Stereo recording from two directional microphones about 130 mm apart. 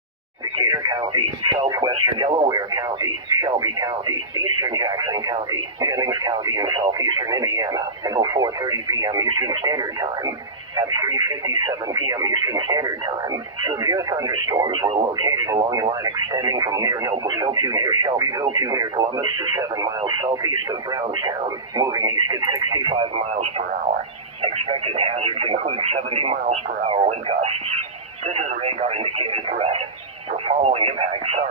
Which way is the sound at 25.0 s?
45° right (ahead or behind).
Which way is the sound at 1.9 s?
35° right (ahead or behind).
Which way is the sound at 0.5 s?
30° right (ahead or behind).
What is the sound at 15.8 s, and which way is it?
Speech, 30° right (ahead or behind).